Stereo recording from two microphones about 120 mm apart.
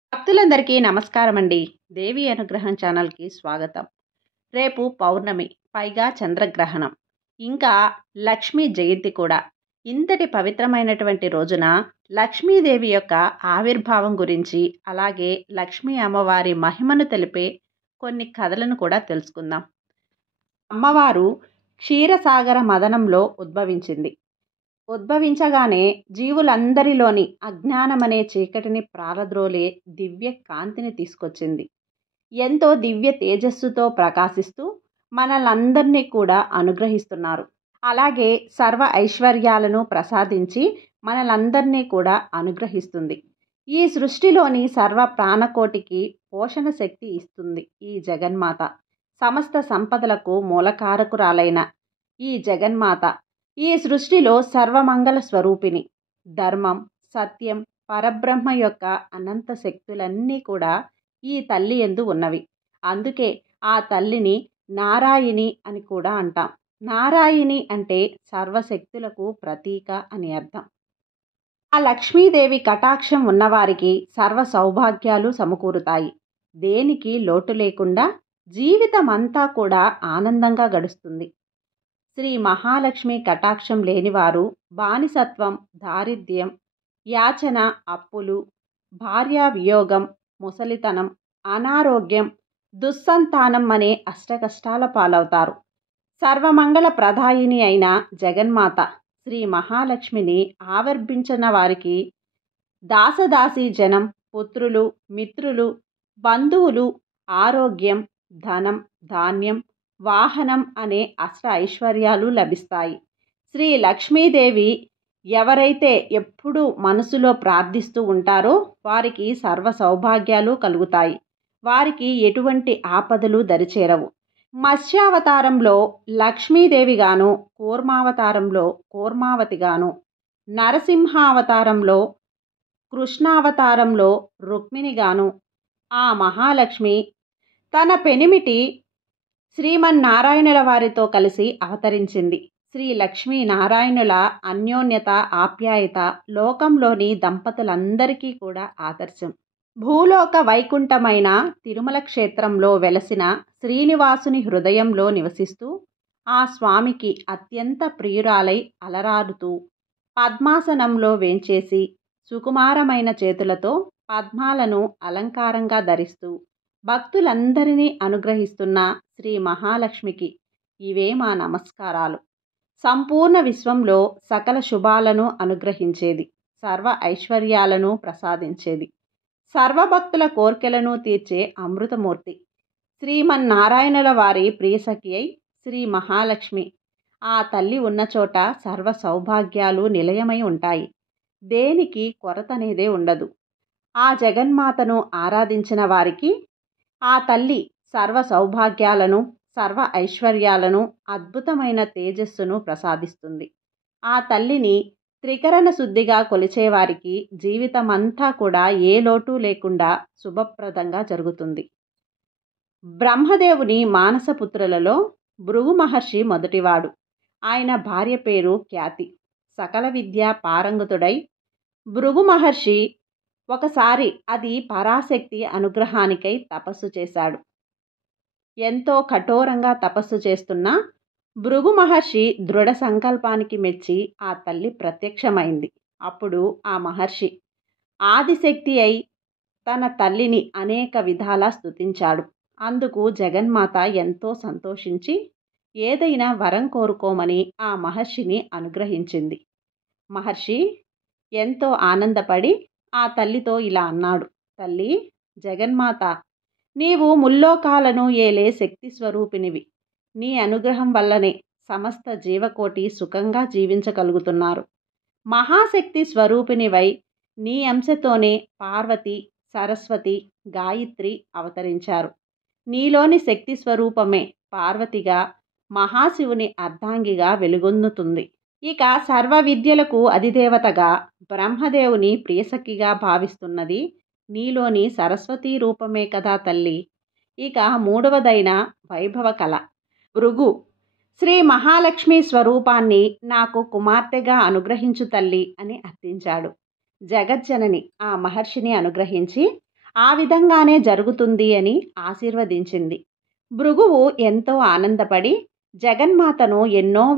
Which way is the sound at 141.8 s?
45° right (ahead or behind).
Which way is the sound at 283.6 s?
50° right (ahead or behind).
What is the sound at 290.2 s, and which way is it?
Speech, 45° right (ahead or behind).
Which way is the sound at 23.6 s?
40° right (ahead or behind).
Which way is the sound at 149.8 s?
30° right (ahead or behind).